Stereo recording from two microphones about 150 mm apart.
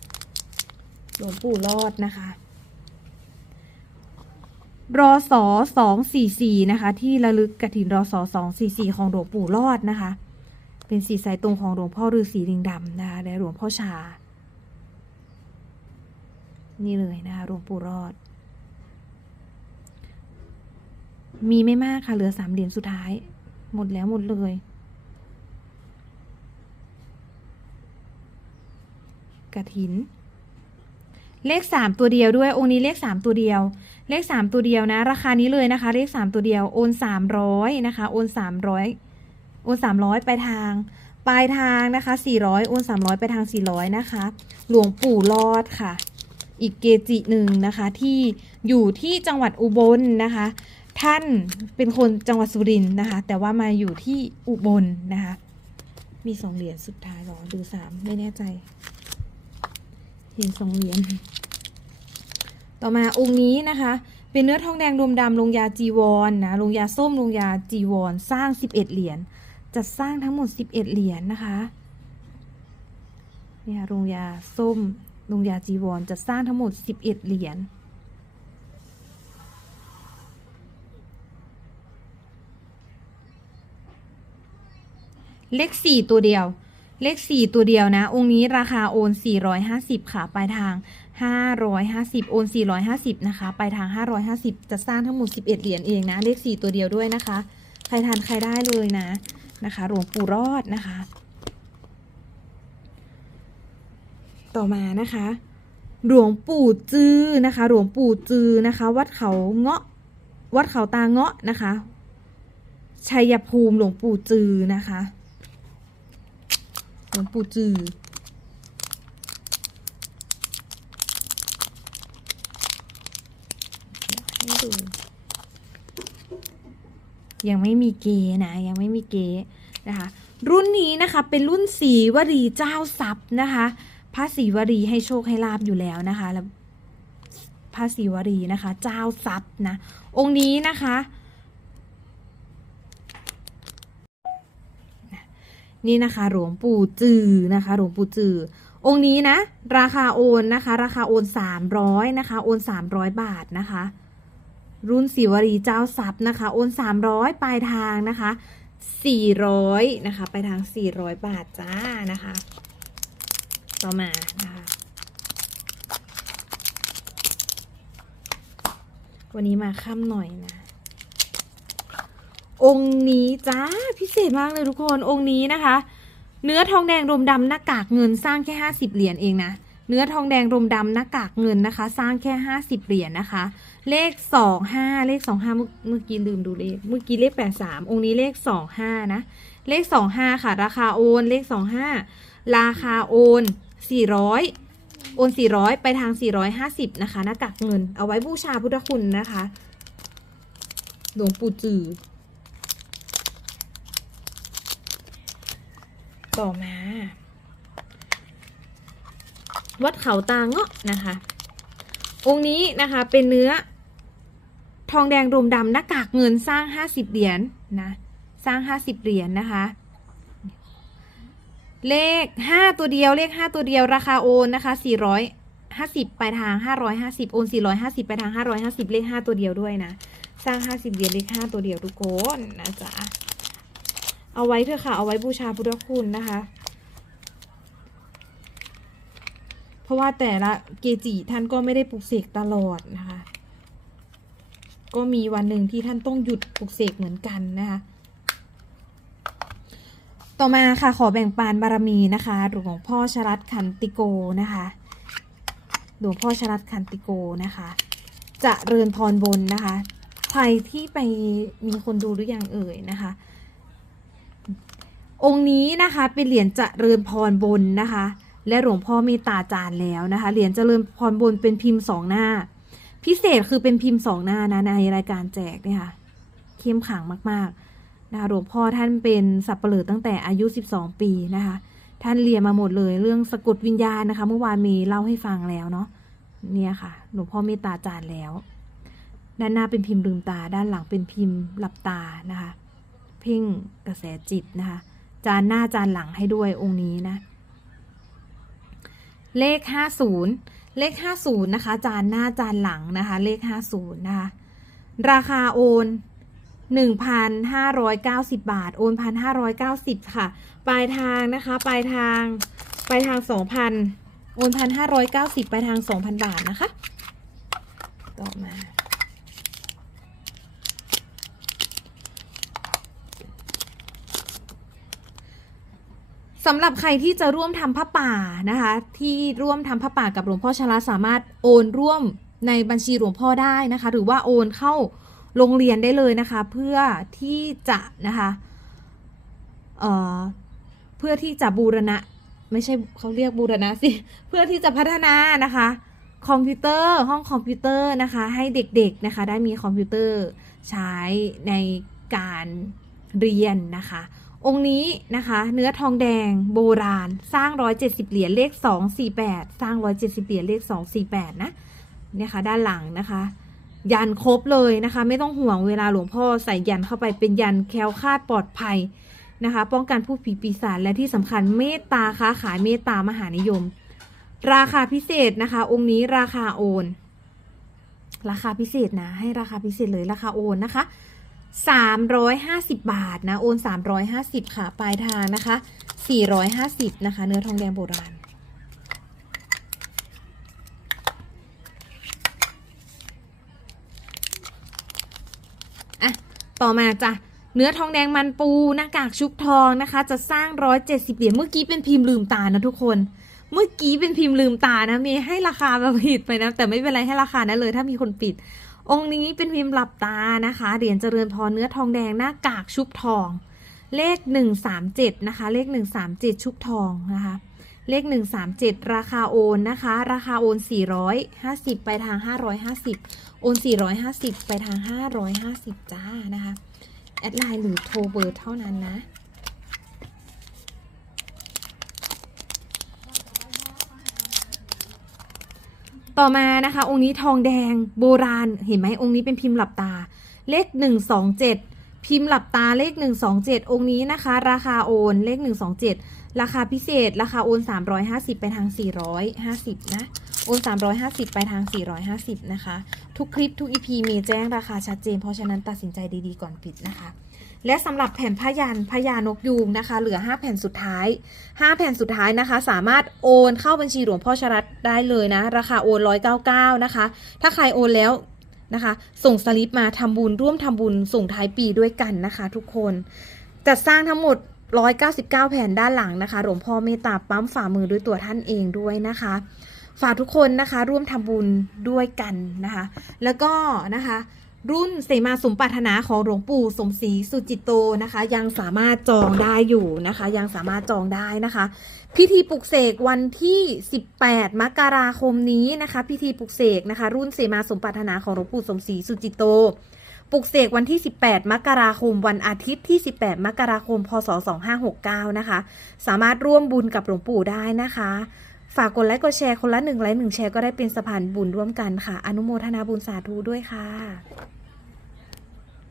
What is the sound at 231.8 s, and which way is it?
Speech, 45° left (ahead or behind).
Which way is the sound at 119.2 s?
20° left (ahead or behind).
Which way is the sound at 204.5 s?
35° left (ahead or behind).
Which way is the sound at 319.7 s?
30° right (ahead or behind).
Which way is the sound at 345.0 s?
25° right (ahead or behind).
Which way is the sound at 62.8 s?
20° right (ahead or behind).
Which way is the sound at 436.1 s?
10° right (ahead or behind).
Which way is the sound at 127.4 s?
5° right (ahead or behind).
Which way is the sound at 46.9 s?
5° right (ahead or behind).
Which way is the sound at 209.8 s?
10° left (ahead or behind).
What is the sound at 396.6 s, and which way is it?
A woman's voice, 10° right (ahead or behind).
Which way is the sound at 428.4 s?
25° right (ahead or behind).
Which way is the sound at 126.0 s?
65° left (ahead or behind).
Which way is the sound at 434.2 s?
50° right (ahead or behind).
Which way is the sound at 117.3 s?
25° right (ahead or behind).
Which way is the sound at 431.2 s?
40° right (ahead or behind).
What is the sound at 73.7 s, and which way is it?
A woman's voice, 15° right (ahead or behind).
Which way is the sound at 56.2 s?
50° right (ahead or behind).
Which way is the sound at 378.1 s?
15° right (ahead or behind).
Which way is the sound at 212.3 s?
15° left (ahead or behind).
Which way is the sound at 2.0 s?
20° right (ahead or behind).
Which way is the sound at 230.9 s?
10° left (ahead or behind).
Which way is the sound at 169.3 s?
10° left (ahead or behind).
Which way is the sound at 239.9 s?
30° right (ahead or behind).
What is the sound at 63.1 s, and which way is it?
A woman's voice, 35° right (ahead or behind).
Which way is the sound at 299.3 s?
10° right (ahead or behind).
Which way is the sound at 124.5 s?
40° left (ahead or behind).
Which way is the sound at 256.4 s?
15° right (ahead or behind).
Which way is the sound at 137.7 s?
10° right (ahead or behind).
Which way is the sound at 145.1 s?
10° right (ahead or behind).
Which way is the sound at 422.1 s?
30° right (ahead or behind).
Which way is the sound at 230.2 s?
10° left (ahead or behind).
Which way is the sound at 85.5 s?
10° right (ahead or behind).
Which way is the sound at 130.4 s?
20° left (ahead or behind).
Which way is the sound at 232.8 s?
50° left (ahead or behind).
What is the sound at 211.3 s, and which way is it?
Crumpling, centre (ahead or behind).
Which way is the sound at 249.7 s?
30° right (ahead or behind).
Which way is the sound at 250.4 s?
20° right (ahead or behind).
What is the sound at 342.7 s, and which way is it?
A woman's voice, 45° right (ahead or behind).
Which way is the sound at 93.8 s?
10° right (ahead or behind).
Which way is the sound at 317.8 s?
30° right (ahead or behind).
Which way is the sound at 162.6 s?
20° left (ahead or behind).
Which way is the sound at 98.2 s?
15° right (ahead or behind).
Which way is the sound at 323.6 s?
40° right (ahead or behind).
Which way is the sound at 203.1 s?
35° left (ahead or behind).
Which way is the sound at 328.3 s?
15° right (ahead or behind).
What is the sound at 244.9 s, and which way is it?
A woman's voice, 35° right (ahead or behind).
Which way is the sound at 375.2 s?
10° right (ahead or behind).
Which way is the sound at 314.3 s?
40° right (ahead or behind).